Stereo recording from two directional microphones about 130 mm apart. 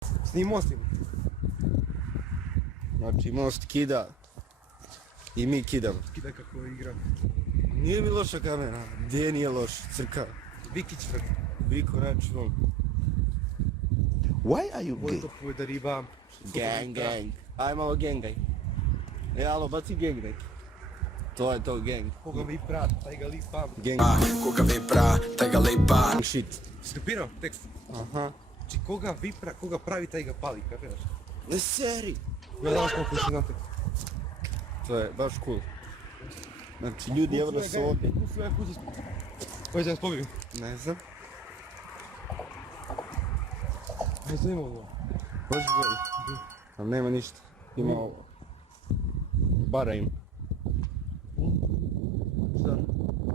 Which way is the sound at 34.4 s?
25° right (ahead or behind).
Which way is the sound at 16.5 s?
25° right (ahead or behind).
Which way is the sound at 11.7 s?
20° right (ahead or behind).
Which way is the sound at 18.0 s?
25° right (ahead or behind).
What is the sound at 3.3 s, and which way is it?
Speech, 15° right (ahead or behind).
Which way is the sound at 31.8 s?
35° right (ahead or behind).